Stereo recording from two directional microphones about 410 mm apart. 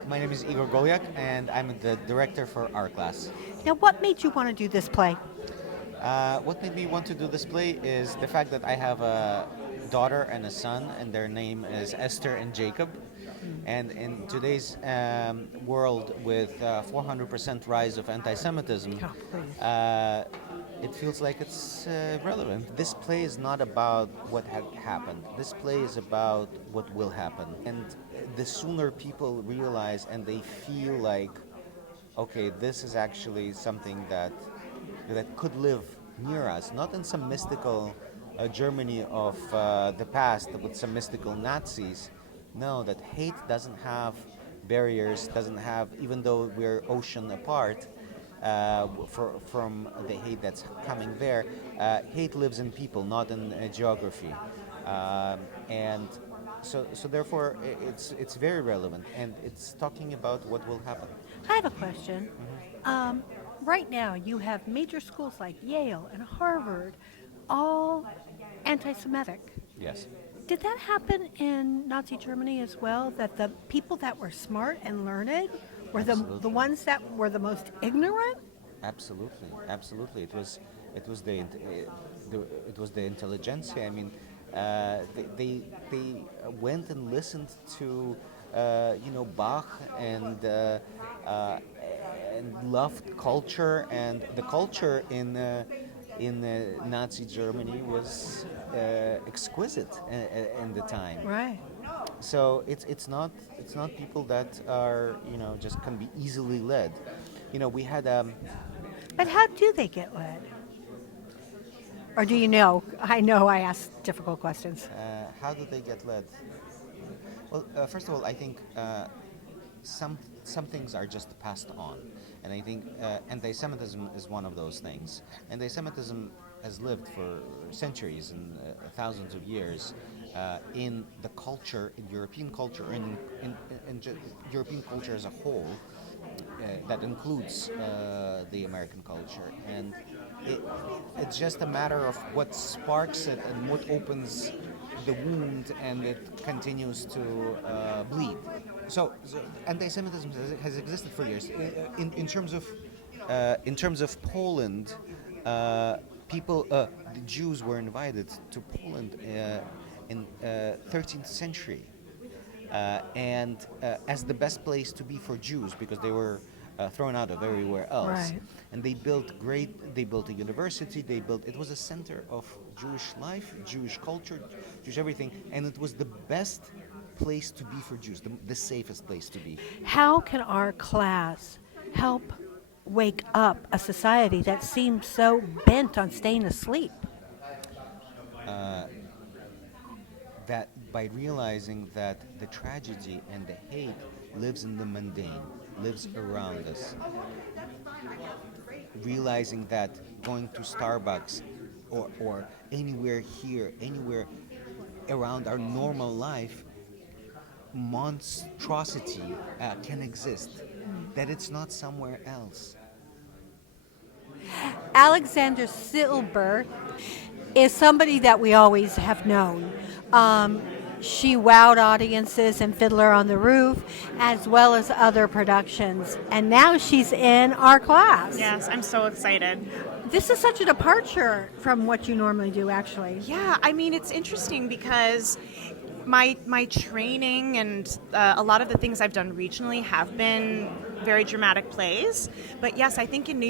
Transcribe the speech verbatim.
My name is Igor Goliak, and I'm the director for our class. Now, what made you want to do this play? Uh, what made me want to do this play is the fact that I have a daughter and a son, and their name is Esther and Jacob. And in today's um, world, with uh, four hundred percent rise of anti-Semitism, oh, uh, it feels like it's uh, relevant. This play is not about what had happened. This play is about what will happen. And the sooner people realize and they feel like, okay, this is actually something that that could live near us, not in some mystical uh, Germany of uh, the past with some mystical Nazis. No, that hate doesn't have barriers, doesn't have, even though we're ocean apart uh, for, from the hate that's coming there, uh, hate lives in people, not in uh, geography. Um, and so, so therefore, it's, it's very relevant, and it's talking about what will happen. I have a question. Mm-hmm. Um, right now, you have major schools like Yale and Harvard, all anti-Semitic. Yes. Did that happen in Nazi Germany as well, that the people that were smart and learned were the, the ones that were the most ignorant? Absolutely, absolutely. It was, it was the, the it was the intelligentsia. I mean, uh, they, they they went and listened to uh, you know Bach and uh, uh, and loved culture, and the culture in uh, in uh, Nazi Germany was uh, exquisite in, in the time. Right. So it's it's not it's not people that are you know just can be easily led. You know, we had um. But how do they get led? Or do you know? I know I ask difficult questions. Uh, how do they get led? Well, uh, first of all, I think uh, some some things are just passed on, and I think uh, anti-Semitism is one of those things. Anti-Semitism has lived for centuries and uh, thousands of years uh, in the culture, in European culture, in in, in, in European culture as a whole. Uh, that includes uh, the American culture, and it, it's just a matter of what sparks it and what opens the wound, and it continues to uh, bleed. So, so anti-Semitism has, has existed for years. In, in terms of uh, in terms of Poland, uh, people, uh, the Jews were invited to Poland uh, in uh, thirteenth century. Uh, and uh, as the best place to be for Jews, because they were uh, thrown out of everywhere else. Right. And they built great, they built a university, they built, it was a center of Jewish life, Jewish culture, Jewish everything, and it was the best place to be for Jews, the, the safest place to be. How can our class help wake up a society that seems so bent on staying asleep? Uh, that by realizing that the tragedy and the hate lives in the mundane, lives around us. Realizing that going to Starbucks or, or anywhere here, anywhere around our normal life, monstrosity uh, can exist, that it's not somewhere else. Alexander Silber is somebody that we always have known. Um, she wowed audiences in Fiddler on the Roof, as well as other productions. And now she's in our class. Yes, I'm so excited. This is such a departure from what you normally do, actually. Yeah, I mean, it's interesting because my my training and uh, a lot of the things I've done regionally have been very dramatic plays. But yes, I think in New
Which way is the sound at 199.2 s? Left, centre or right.
Right.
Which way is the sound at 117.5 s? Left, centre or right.
Right.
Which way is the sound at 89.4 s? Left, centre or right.
Right.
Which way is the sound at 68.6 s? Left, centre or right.
Left.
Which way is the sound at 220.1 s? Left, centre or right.
Left.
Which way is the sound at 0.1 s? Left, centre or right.
Right.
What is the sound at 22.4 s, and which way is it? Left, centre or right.
Speech, right.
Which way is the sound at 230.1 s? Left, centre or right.
Left.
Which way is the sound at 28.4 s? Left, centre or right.
Right.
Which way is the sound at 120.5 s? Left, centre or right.
Right.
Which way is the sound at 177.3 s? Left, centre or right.
Right.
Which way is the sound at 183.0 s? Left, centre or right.
Left.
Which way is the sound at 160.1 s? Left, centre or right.
Right.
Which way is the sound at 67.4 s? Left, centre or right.
Left.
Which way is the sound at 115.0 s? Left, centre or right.
Right.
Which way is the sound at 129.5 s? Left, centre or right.
Right.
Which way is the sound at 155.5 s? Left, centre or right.
Right.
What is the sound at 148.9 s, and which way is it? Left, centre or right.
Speech, right.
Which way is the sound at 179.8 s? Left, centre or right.
Left.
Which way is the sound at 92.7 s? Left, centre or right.
Right.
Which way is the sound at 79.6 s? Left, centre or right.
Right.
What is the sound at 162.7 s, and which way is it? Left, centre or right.
Speech, right.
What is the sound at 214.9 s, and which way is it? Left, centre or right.
A woman's voice, left.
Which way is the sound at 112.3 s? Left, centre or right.
Left.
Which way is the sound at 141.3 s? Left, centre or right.
Right.